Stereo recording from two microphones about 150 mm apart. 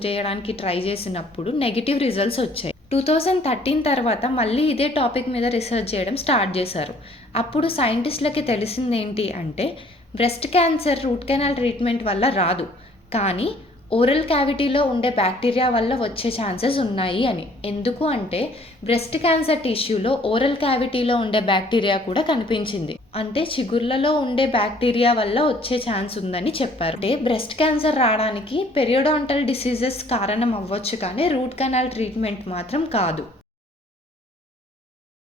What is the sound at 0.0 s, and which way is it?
A woman's voice, 40° left (ahead or behind).